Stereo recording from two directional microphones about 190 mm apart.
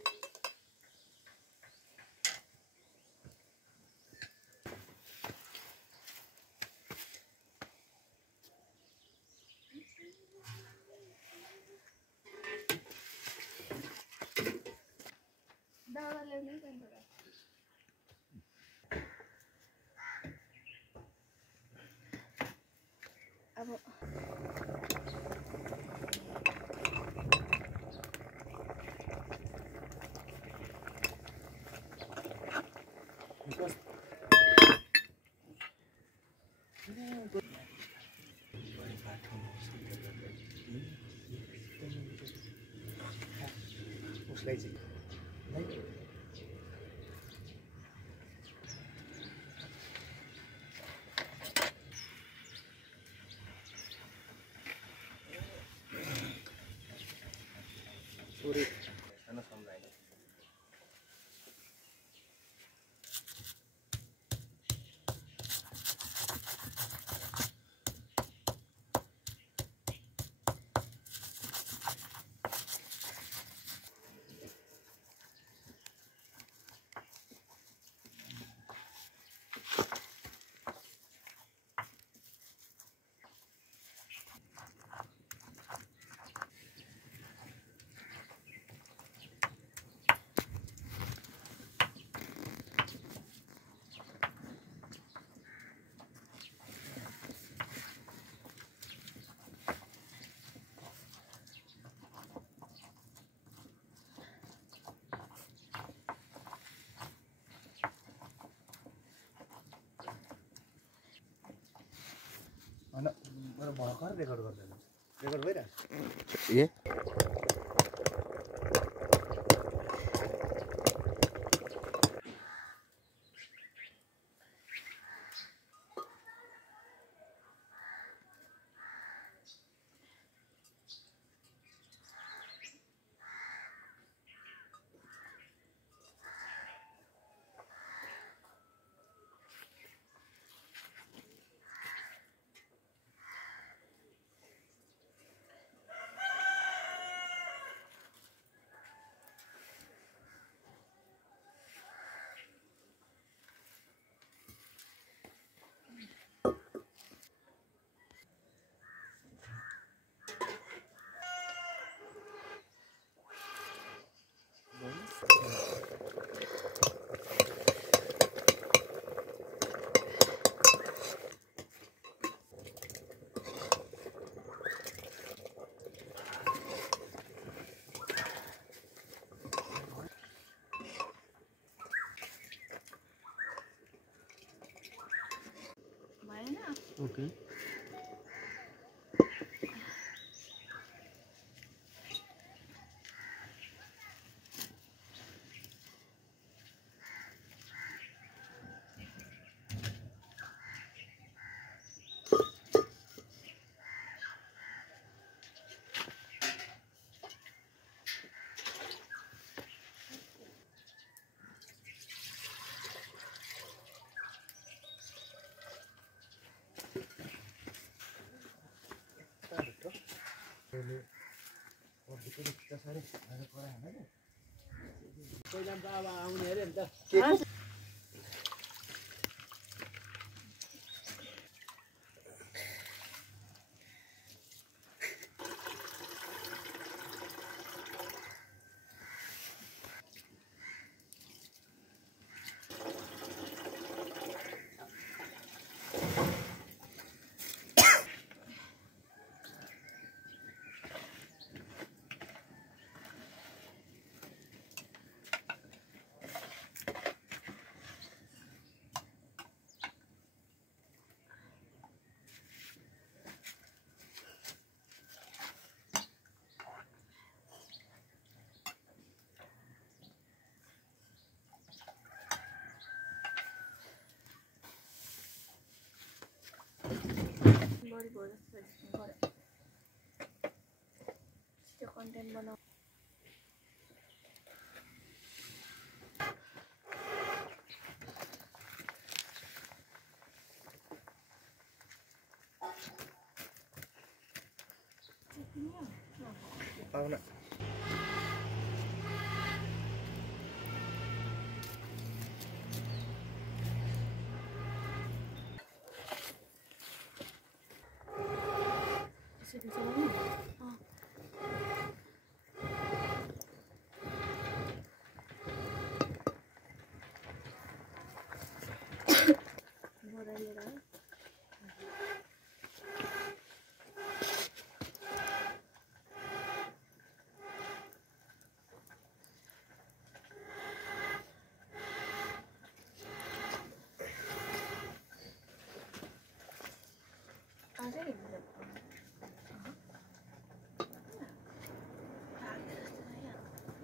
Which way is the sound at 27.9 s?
Centre (ahead or behind).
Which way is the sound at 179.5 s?
10° right (ahead or behind).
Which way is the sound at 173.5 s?
5° left (ahead or behind).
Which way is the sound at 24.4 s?
5° right (ahead or behind).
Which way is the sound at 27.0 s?
5° right (ahead or behind).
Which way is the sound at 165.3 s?
20° right (ahead or behind).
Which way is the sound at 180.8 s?
Centre (ahead or behind).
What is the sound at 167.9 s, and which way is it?
Stir, 15° right (ahead or behind).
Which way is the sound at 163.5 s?
Centre (ahead or behind).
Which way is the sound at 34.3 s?
5° right (ahead or behind).